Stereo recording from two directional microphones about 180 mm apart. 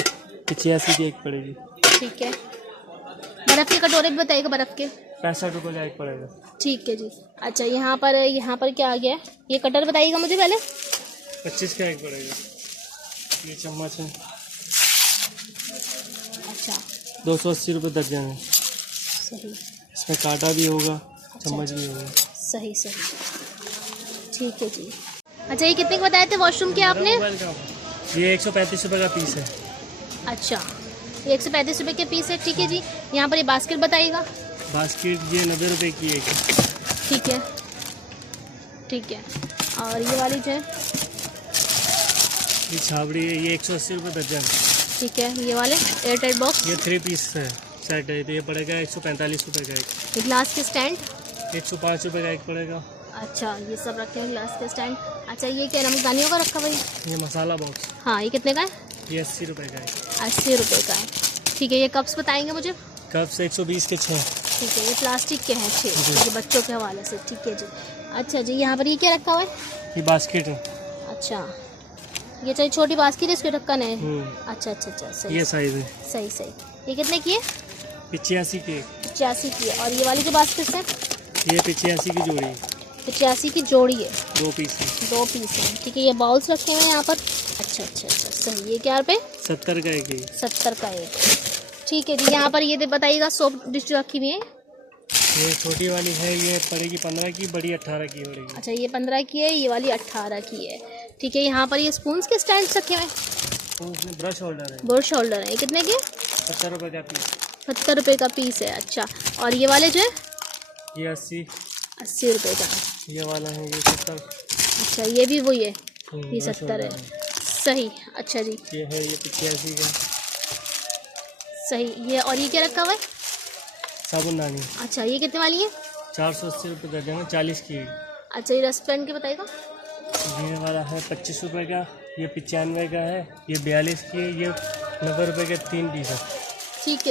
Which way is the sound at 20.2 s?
35° right (ahead or behind).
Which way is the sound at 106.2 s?
15° left (ahead or behind).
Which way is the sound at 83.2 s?
15° left (ahead or behind).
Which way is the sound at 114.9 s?
Centre (ahead or behind).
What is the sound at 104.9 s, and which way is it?
Speech, 10° right (ahead or behind).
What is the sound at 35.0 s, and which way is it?
Speech, 55° right (ahead or behind).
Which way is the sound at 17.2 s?
30° right (ahead or behind).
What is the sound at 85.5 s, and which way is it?
Speech, 40° left (ahead or behind).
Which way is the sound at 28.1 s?
60° right (ahead or behind).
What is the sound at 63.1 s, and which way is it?
Speech, 55° right (ahead or behind).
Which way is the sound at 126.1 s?
55° left (ahead or behind).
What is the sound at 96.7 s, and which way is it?
Speech, 45° right (ahead or behind).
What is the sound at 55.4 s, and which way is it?
A woman's voice, 15° left (ahead or behind).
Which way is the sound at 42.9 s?
50° right (ahead or behind).